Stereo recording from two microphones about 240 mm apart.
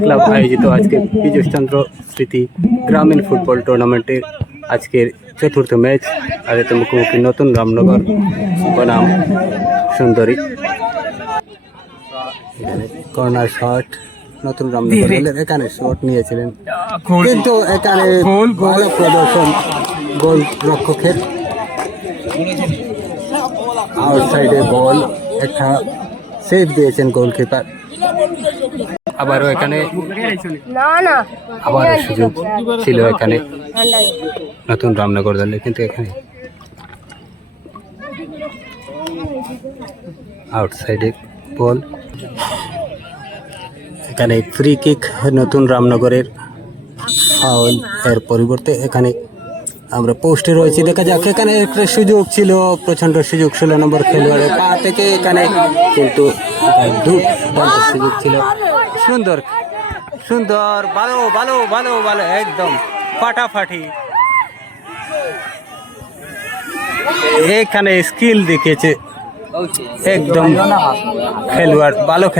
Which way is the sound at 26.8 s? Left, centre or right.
Centre.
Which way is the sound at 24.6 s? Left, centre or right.
Left.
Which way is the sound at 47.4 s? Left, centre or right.
Centre.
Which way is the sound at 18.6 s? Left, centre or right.
Centre.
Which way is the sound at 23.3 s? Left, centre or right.
Left.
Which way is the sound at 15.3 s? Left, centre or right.
Centre.